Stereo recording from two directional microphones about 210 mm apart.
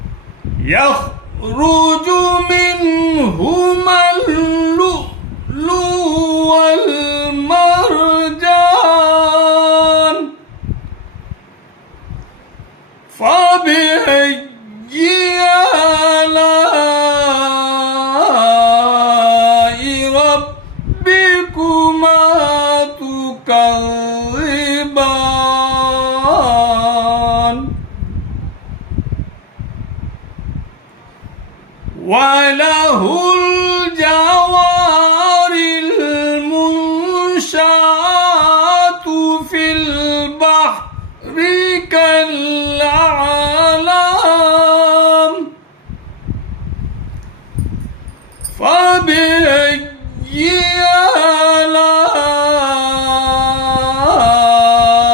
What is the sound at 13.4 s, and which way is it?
Singing, 20° left (ahead or behind).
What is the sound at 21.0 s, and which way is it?
Music, 20° left (ahead or behind).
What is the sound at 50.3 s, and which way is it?
Singing, 20° left (ahead or behind).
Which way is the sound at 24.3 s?
20° left (ahead or behind).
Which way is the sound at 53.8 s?
20° left (ahead or behind).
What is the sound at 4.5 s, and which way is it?
Singing, 20° left (ahead or behind).